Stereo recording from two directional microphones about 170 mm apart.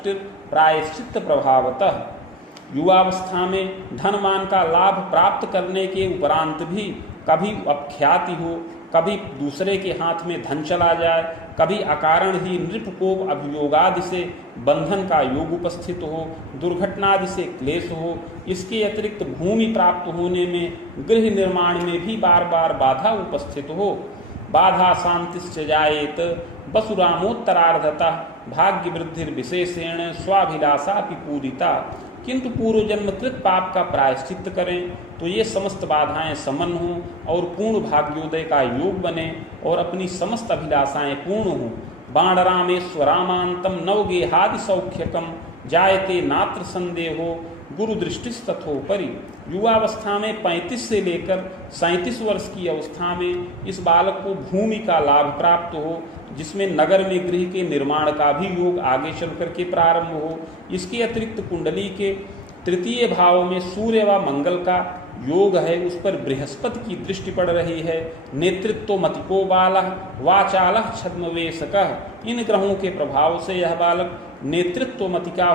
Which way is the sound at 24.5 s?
30° left (ahead or behind).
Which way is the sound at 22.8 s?
30° left (ahead or behind).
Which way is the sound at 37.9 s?
30° left (ahead or behind).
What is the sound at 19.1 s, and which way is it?
A man's voice, 30° left (ahead or behind).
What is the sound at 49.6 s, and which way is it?
Speech, 35° left (ahead or behind).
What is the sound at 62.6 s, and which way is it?
A man's voice, 30° left (ahead or behind).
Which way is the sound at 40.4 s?
35° left (ahead or behind).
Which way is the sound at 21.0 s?
30° left (ahead or behind).